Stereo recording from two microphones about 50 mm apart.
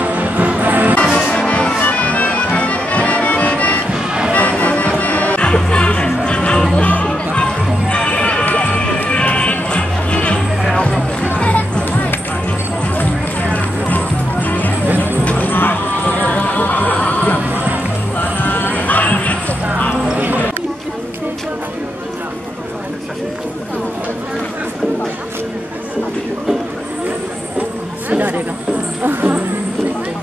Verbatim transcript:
すだれが。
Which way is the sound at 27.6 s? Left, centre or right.
Right.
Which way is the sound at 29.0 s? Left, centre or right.
Right.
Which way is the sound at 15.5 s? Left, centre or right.
Left.